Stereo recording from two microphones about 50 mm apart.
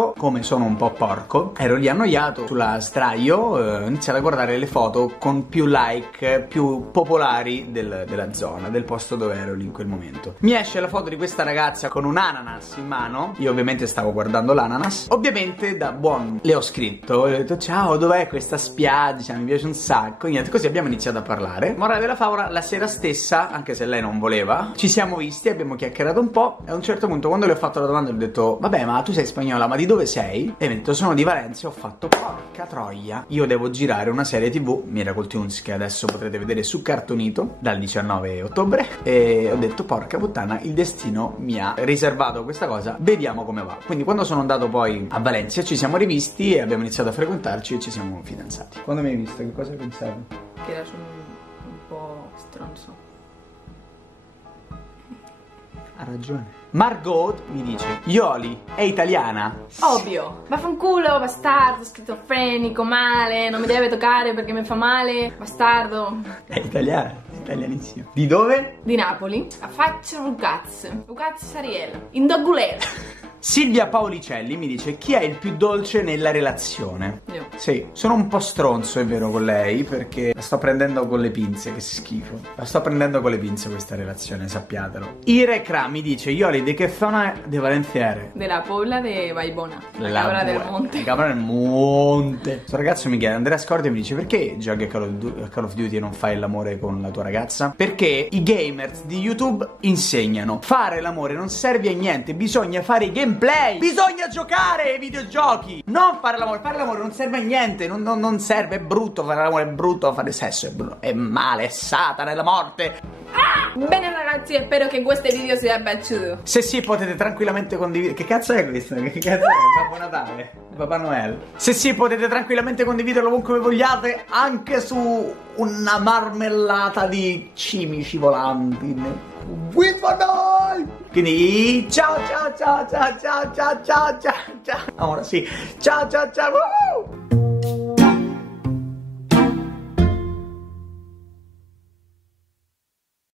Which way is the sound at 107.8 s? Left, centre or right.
Centre.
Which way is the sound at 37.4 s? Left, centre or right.
Left.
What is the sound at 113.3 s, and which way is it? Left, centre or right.
Music, right.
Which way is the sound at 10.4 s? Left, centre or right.
Left.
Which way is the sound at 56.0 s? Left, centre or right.
Left.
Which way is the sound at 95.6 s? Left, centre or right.
Centre.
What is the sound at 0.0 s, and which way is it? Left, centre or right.
Speech, centre.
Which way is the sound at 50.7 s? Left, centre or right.
Right.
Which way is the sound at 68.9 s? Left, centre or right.
Right.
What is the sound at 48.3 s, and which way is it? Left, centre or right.
Speech, centre.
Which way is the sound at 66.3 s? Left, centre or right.
Centre.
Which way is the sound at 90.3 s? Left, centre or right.
Right.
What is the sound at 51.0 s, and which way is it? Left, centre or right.
Speech, centre.